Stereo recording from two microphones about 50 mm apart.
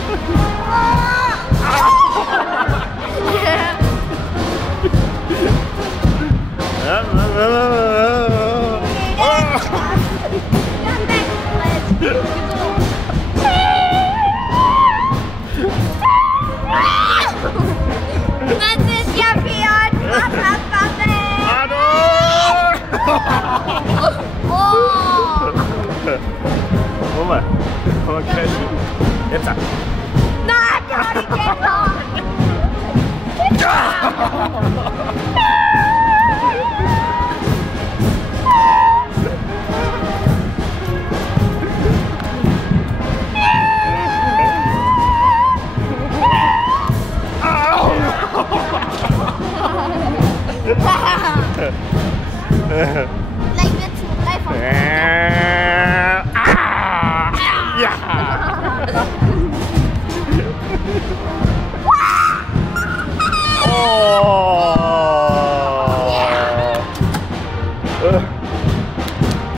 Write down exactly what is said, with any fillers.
Nanti siap Pion, makan sate. Aduh. Oh. Moment, okay. Jetzt. Nein, gar nicht getan. Gleich wird es drei von ja! Oh!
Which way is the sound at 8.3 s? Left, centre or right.
Left.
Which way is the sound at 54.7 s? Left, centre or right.
Right.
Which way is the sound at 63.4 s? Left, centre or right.
Left.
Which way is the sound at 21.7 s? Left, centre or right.
Centre.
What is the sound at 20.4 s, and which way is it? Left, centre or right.
Music, centre.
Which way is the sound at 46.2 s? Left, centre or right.
Centre.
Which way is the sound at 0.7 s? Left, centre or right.
Centre.